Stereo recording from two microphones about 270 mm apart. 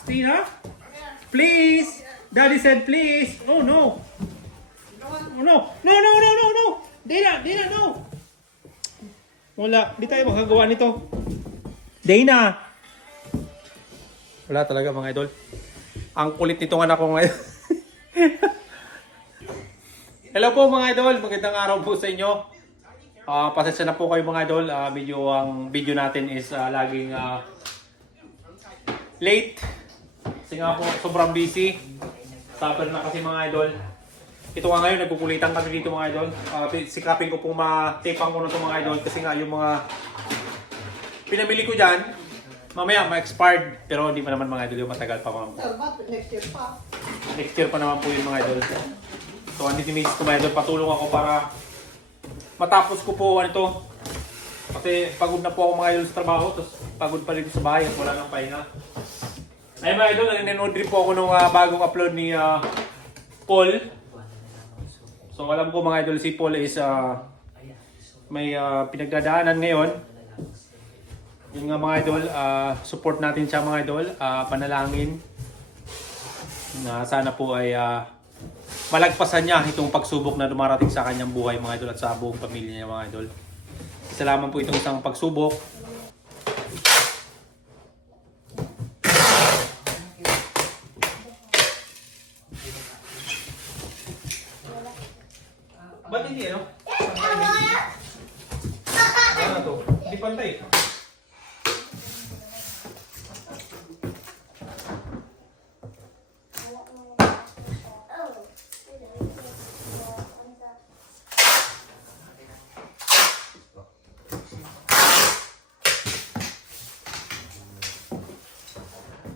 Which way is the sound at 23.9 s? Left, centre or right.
Centre.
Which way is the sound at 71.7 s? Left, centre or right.
Centre.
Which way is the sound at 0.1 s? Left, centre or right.
Left.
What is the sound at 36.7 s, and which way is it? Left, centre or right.
A man's voice, centre.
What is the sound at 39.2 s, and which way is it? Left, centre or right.
A man's voice, centre.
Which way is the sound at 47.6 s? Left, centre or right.
Centre.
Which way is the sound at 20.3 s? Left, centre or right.
Centre.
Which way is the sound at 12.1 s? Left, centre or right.
Centre.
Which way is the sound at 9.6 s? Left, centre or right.
Left.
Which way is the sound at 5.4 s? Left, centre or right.
Left.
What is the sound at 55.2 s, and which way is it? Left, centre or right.
Speech, centre.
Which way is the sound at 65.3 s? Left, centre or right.
Centre.